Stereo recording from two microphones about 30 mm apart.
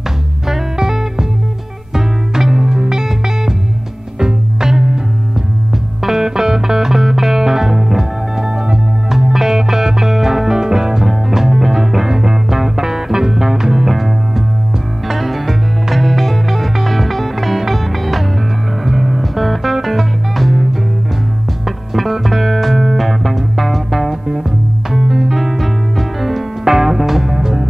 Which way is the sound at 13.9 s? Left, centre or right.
Centre.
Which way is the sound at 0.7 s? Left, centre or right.
Centre.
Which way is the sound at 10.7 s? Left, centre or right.
Right.